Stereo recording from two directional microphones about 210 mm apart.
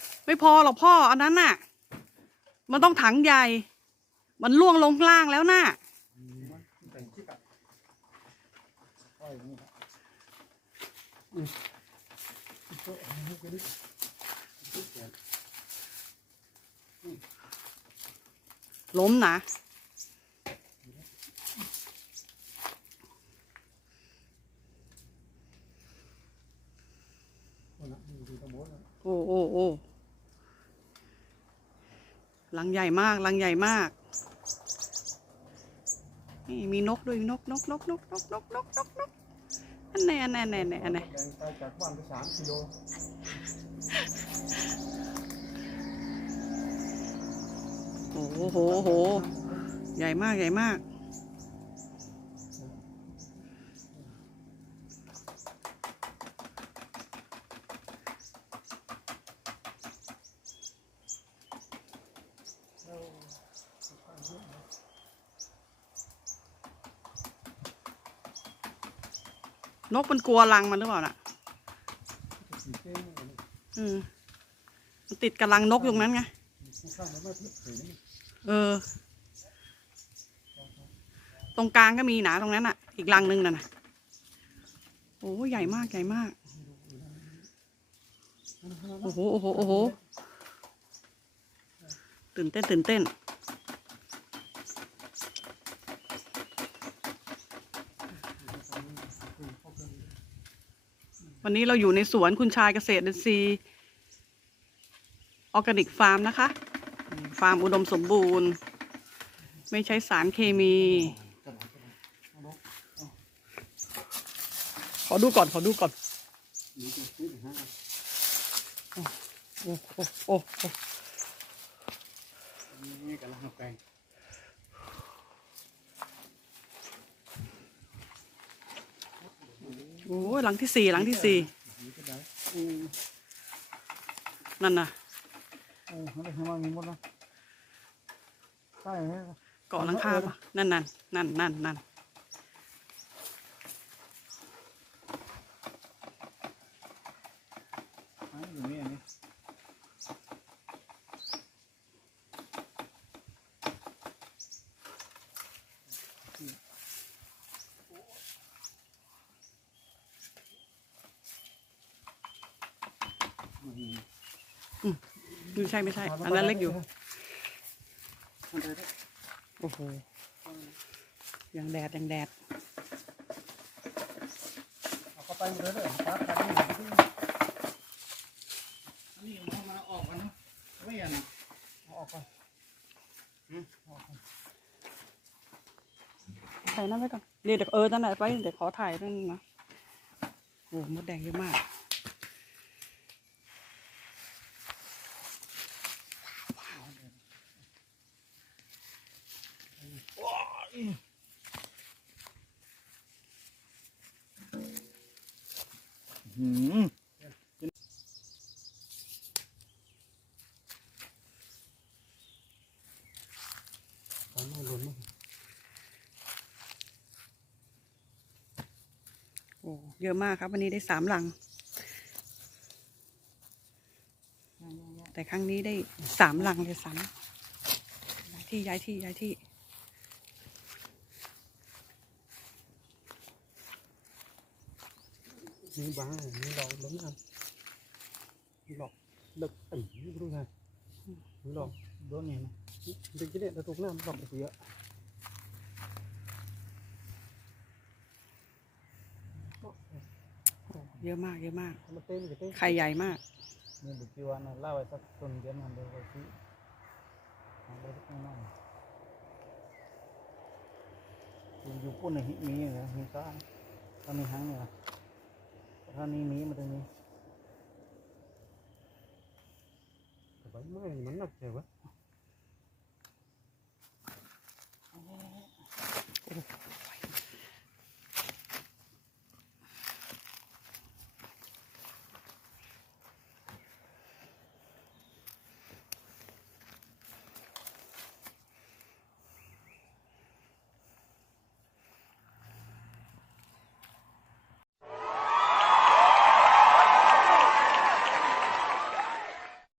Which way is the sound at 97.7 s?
Centre (ahead or behind).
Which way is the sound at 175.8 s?
Centre (ahead or behind).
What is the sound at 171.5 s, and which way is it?
Speech, centre (ahead or behind).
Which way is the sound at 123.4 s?
55° right (ahead or behind).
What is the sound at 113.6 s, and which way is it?
Dog, 10° left (ahead or behind).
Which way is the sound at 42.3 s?
Centre (ahead or behind).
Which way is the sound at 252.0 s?
15° right (ahead or behind).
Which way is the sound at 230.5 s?
10° left (ahead or behind).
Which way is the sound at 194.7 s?
5° left (ahead or behind).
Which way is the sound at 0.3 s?
5° right (ahead or behind).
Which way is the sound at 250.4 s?
10° left (ahead or behind).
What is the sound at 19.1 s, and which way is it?
A man's voice, centre (ahead or behind).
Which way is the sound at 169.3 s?
5° left (ahead or behind).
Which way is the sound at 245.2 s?
10° left (ahead or behind).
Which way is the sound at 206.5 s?
10° right (ahead or behind).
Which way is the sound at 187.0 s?
10° right (ahead or behind).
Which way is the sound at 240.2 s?
5° right (ahead or behind).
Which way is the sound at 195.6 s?
25° right (ahead or behind).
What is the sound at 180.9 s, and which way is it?
Speech, 55° right (ahead or behind).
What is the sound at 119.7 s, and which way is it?
Speech, centre (ahead or behind).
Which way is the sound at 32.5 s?
5° right (ahead or behind).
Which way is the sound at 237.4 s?
10° right (ahead or behind).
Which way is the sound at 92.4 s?
5° right (ahead or behind).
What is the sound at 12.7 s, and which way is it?
Wild animals, 25° left (ahead or behind).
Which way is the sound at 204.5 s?
35° right (ahead or behind).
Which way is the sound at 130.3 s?
Centre (ahead or behind).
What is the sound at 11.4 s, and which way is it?
Speech, 25° left (ahead or behind).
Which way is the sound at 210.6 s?
Centre (ahead or behind).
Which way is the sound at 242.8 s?
Centre (ahead or behind).